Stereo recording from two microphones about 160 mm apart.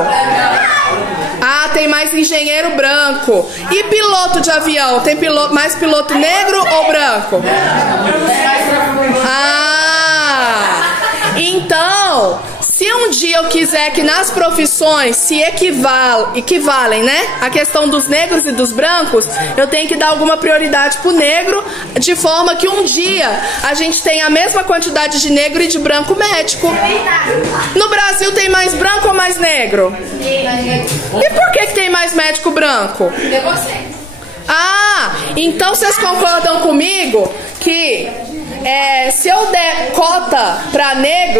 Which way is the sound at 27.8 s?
5° right (ahead or behind).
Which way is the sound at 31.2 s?
10° left (ahead or behind).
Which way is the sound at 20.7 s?
15° left (ahead or behind).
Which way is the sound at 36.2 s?
10° right (ahead or behind).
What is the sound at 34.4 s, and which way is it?
A woman's voice, 5° left (ahead or behind).